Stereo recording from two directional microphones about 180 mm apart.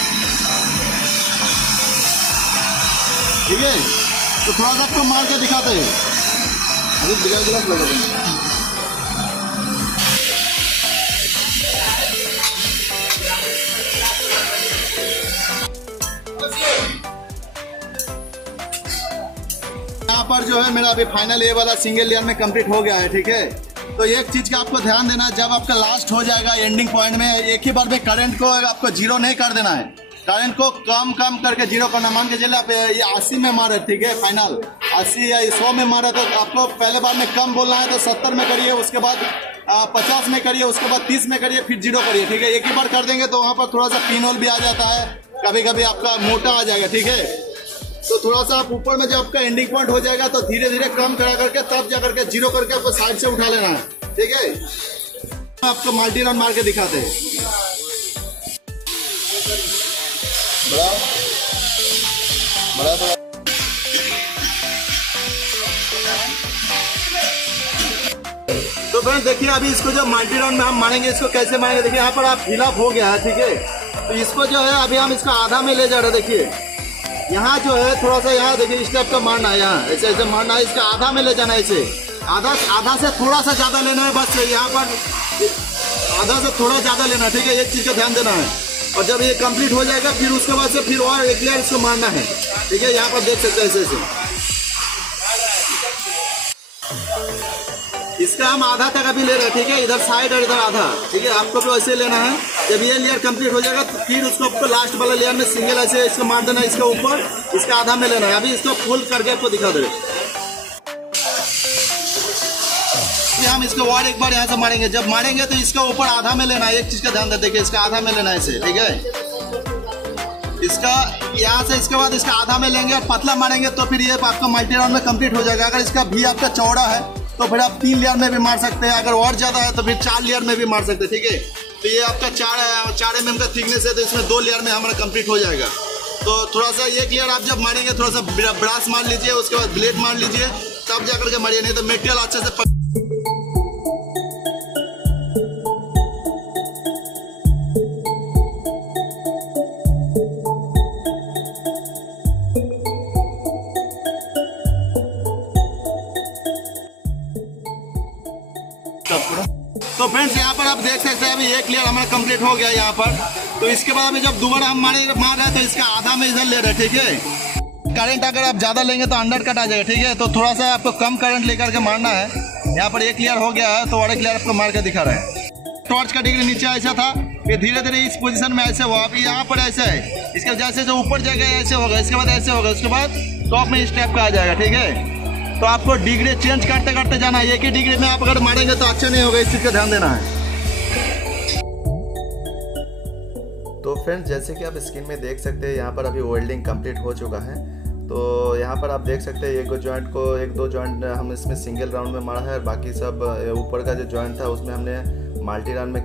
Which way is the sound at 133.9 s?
25° left (ahead or behind).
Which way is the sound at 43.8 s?
30° left (ahead or behind).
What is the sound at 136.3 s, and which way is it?
Music, 20° left (ahead or behind).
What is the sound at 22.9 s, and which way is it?
A man's voice, 30° left (ahead or behind).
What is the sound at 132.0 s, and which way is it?
Speech, 20° left (ahead or behind).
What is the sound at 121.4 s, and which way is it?
Speech, 15° left (ahead or behind).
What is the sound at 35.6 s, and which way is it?
A man's voice, 30° left (ahead or behind).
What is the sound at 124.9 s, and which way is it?
Music, 20° left (ahead or behind).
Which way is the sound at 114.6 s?
15° left (ahead or behind).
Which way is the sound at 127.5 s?
20° left (ahead or behind).